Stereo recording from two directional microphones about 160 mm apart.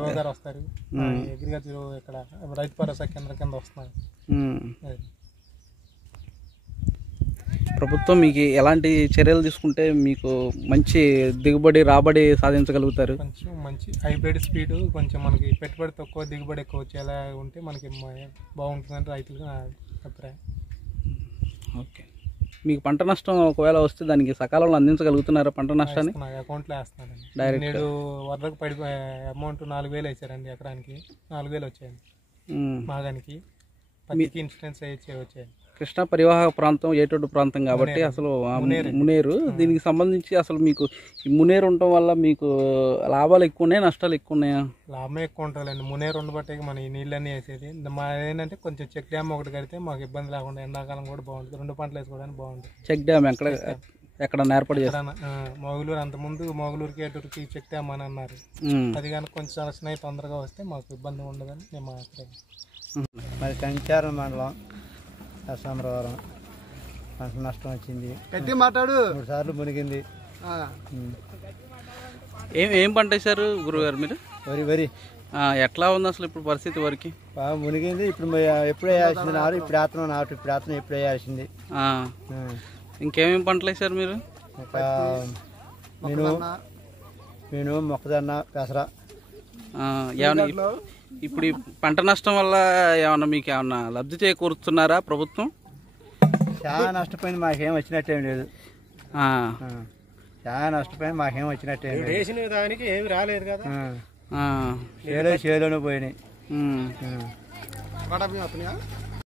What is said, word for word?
గారు వస్తారు, అగ్రికల్చర్ ఇక్కడ రైతు భరోసా కేంద్రం కింద వస్తున్నారు. ప్రభుత్వం మీకు ఎలాంటి చర్యలు తీసుకుంటే మీకు మంచి దిగుబడి రాబడి సాధించగలుగుతారు? కొంచెం మంచి హైబ్రిడ్ స్పీడ్, కొంచెం మనకి పెట్టుబడి తక్కువ దిగుబడి ఎక్కువ వచ్చేలా ఉంటే మనకి బాగుంటుందని రైతులకు నా అభిప్రాయం. ఓకే, మీకు పంట నష్టం ఒకవేళ వస్తే దానికి సకాలంలో అందించగలుగుతున్నారా? పంట నష్టాన్ని అకౌంట్లో వేస్తున్నారండి డైరెక్ట్. నేడు వరదకు పడి అమౌంట్ నాలుగు వేలు వేసారండి, ఎకరానికి నాలుగు వేలు వచ్చాయండి. మాగానికి పత్తికి ఇన్సూరెన్స్ వచ్చాయి. కృష్ణా పరివాహక ప్రాంతం, ఏటోడు ప్రాంతం కాబట్టి అసలు మునేరు, దీనికి సంబంధించి అసలు మీకు మునేరు ఉండటం వల్ల మీకు లాభాలు ఎక్కువ ఉన్నాయా, నష్టాలు ఎక్కువ ఉన్నాయా? లాభమే ఎక్కువ ఉంటుందండి. మునేరు ఉండబట్టే మన ఈ నీళ్ళన్నీ వేసేది. మా ఏంటంటే కొంచెం చెక్ డ్యామ్ ఒకటి కడితే మాకు ఇబ్బంది లేకుండా ఎండాకాలం కూడా బాగుంటుంది, రెండు పంటలు వేసుకోవడానికి బాగుంటుంది. చెక్ డ్యామ్ ఎక్కడ ఎక్కడ ఏర్పాటు చేస్తాను? మొగలూరు, అంతకుముందు మొగలూరుకి ఏటూరుకి చెక్ డ్యామ్ అని అన్నారు. అది కనుక కొంచెం సెలక్షన్ అయి తొందరగా వస్తే మాకు ఇబ్బంది ఉండదని నేను మాట్లాడాను. మరి కంచారం మండలం అసమరవరం పంట నష్టం వచ్చింది. పెట్టి మాట్లాడు. మూడు సార్లు మునిగింది. ఏం ఏం పంట వేశారు గురుగారు మీరు? వరి. వరి ఎట్లా ఉంది అసలు ఇప్పుడు పరిస్థితి? వరికి బాగా మునిగింది. ఇప్పుడు ఎప్పుడు వేయాల్సింది నారు, ఇప్పుడు వేస్తున్నాం నాటు, ఇప్పుడు వేస్తున్నాం, ఎప్పుడు వేయాల్సింది. ఇంకేమేమి పంటలు వేశారు మీరు? నేను నేను మొక్కజొన్న, పెసర. ఏమన్నా ఇప్పుడు ఈ పంట నష్టం వల్ల ఏమన్నా మీకు ఏమన్నా లబ్ధి చేకూరుస్తున్నారా ప్రభుత్వం? చాలా నష్టపోయింది, మాకేం వచ్చినట్టేం లేదు. చాలా నష్టపోయింది, మాకేం వచ్చినట్టే వేసిన దానికి ఏమి రాలేదు కదా. చేలో చేలోనే పోయినాయి.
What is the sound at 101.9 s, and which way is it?
Speech, 60° right (ahead or behind).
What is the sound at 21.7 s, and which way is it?
Speech, 5° right (ahead or behind).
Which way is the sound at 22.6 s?
5° right (ahead or behind).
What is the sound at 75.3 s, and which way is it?
Speech, 5° left (ahead or behind).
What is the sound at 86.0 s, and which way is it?
Speech, 30° right (ahead or behind).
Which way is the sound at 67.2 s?
20° left (ahead or behind).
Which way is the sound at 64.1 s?
20° left (ahead or behind).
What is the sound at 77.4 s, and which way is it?
Speech, 30° left (ahead or behind).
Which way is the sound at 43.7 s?
5° right (ahead or behind).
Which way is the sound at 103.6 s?
Centre (ahead or behind).